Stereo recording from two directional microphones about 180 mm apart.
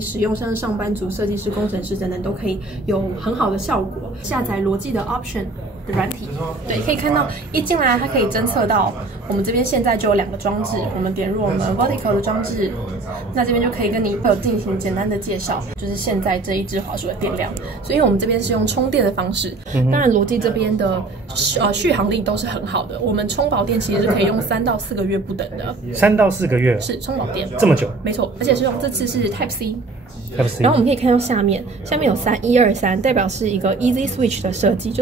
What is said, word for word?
使用，像是上班族、设计师、工程师等等，都可以有很好的效果。下载罗技的 Option 的软体，对，可以看到一进来，它可以侦测到我们这边现在就有两个装置，我们点入我们 Vertical 的装置，那这边就可以跟你会有进行简单的介绍，就是现在这一支滑鼠的电量。所以我们这边是用充电的方式，当然罗技这边的呃续航力都是很好的，我们充饱电其实是可以用三到四个月不等的。三到四个月是充饱电这么久？没错，而且是用这次是 Type C。然后我们可以看到下面，下面有三一二三，代表是一个 Easy Switch 的设计。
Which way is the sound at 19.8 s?
45° right (ahead or behind).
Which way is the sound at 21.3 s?
70° right (ahead or behind).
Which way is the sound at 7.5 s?
50° right (ahead or behind).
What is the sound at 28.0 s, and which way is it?
A woman's voice, 75° right (ahead or behind).